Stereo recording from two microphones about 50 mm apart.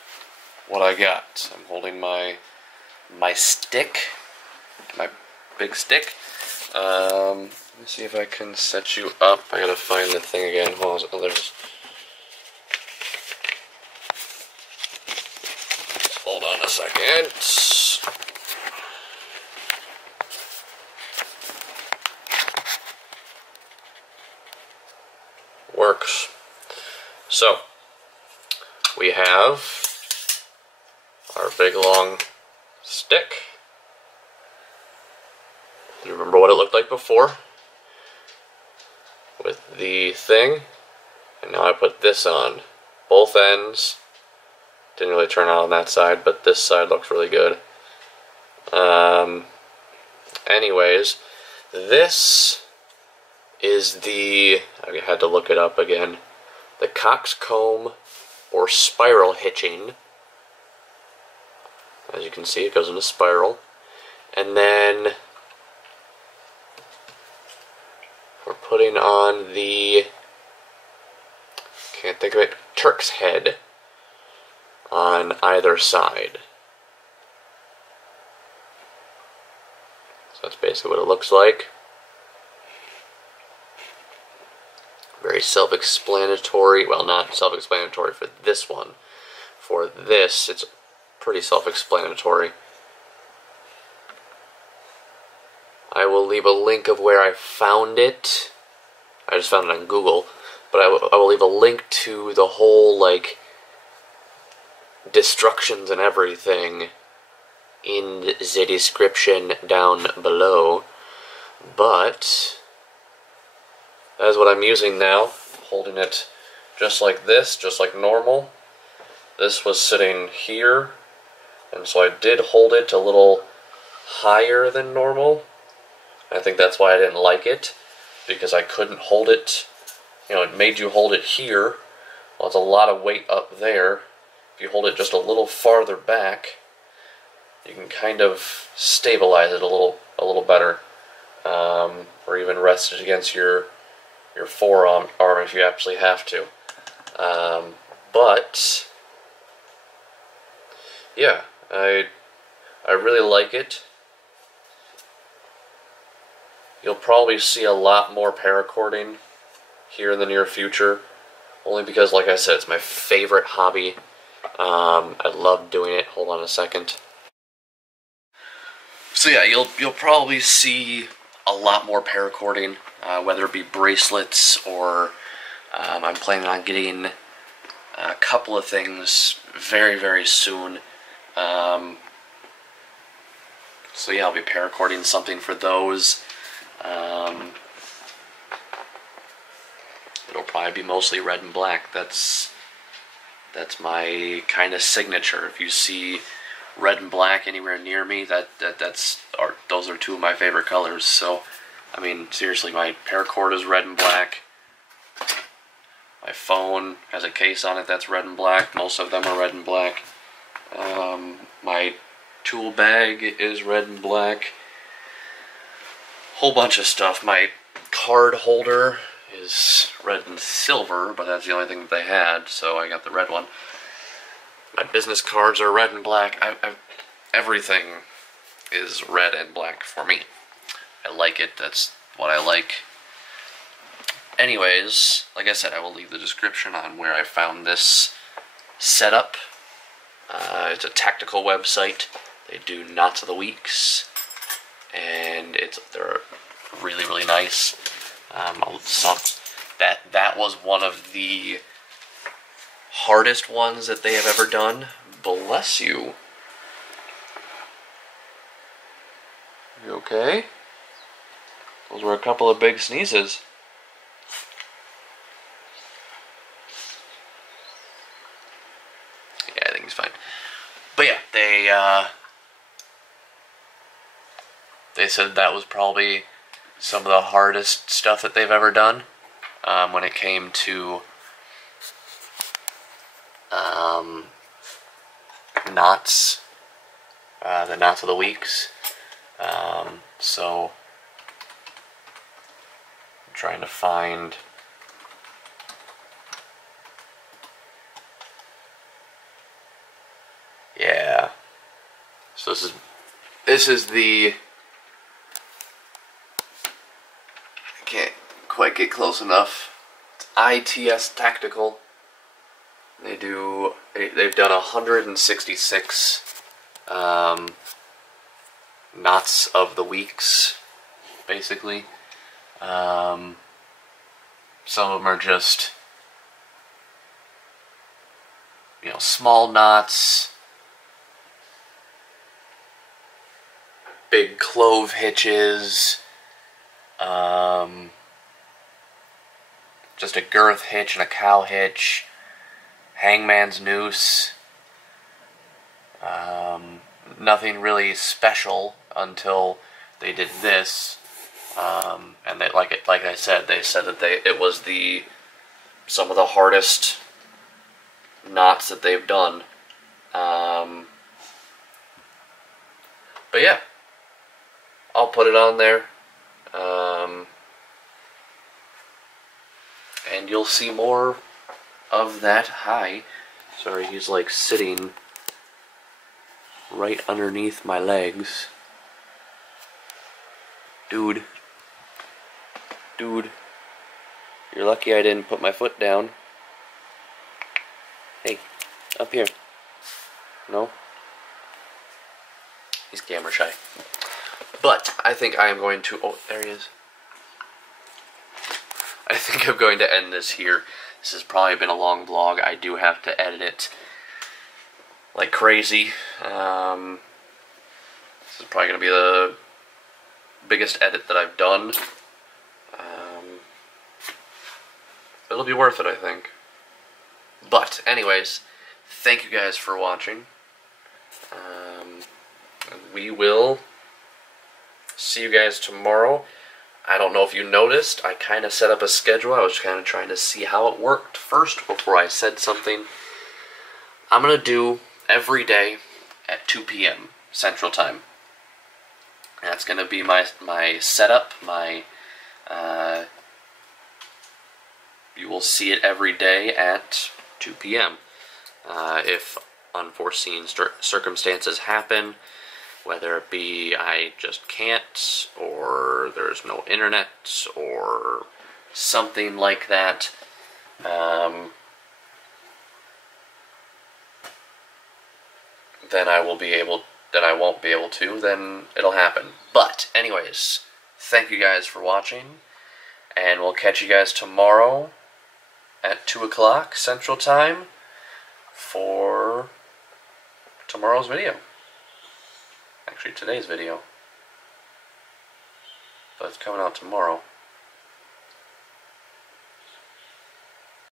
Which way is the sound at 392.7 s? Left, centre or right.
Centre.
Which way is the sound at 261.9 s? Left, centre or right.
Centre.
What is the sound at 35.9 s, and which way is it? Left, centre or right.
Speech, centre.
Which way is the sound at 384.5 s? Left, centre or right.
Left.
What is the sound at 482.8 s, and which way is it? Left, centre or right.
Speech, centre.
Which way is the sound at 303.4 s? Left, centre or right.
Centre.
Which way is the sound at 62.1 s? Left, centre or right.
Centre.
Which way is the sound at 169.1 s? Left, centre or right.
Centre.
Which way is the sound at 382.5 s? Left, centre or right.
Centre.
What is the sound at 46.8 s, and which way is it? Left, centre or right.
Speech, centre.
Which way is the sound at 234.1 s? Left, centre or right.
Centre.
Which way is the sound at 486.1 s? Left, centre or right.
Centre.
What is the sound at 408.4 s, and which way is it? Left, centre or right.
Speech, centre.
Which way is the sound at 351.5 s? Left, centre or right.
Centre.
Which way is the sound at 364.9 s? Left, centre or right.
Centre.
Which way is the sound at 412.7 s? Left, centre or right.
Centre.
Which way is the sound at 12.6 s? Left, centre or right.
Centre.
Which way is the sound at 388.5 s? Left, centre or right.
Centre.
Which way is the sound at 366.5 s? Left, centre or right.
Centre.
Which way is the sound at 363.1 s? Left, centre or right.
Centre.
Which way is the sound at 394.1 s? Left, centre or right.
Centre.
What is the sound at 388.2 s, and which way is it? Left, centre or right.
Speech, left.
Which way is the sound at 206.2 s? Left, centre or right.
Centre.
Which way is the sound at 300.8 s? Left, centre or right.
Centre.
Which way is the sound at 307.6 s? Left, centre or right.
Centre.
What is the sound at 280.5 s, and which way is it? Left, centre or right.
Speech, centre.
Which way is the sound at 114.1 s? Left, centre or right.
Centre.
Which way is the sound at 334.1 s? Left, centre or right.
Centre.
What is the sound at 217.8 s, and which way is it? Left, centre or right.
Speech, centre.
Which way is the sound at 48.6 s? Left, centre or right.
Centre.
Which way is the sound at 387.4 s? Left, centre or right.
Left.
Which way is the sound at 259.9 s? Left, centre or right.
Centre.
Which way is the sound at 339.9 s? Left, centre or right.
Centre.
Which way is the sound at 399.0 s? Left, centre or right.
Centre.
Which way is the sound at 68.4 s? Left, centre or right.
Centre.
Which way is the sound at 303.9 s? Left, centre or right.
Right.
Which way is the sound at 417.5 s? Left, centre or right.
Centre.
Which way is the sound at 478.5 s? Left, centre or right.
Centre.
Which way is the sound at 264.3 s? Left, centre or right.
Left.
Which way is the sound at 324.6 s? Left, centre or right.
Centre.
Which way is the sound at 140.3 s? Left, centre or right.
Centre.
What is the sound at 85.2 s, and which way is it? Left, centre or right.
Speech, centre.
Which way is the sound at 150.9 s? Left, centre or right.
Centre.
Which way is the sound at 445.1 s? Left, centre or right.
Centre.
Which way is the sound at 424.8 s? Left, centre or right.
Centre.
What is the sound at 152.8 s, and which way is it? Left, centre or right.
Speech, centre.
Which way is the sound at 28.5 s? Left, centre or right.
Centre.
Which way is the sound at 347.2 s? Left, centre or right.
Centre.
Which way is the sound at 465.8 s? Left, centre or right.
Centre.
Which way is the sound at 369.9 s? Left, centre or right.
Centre.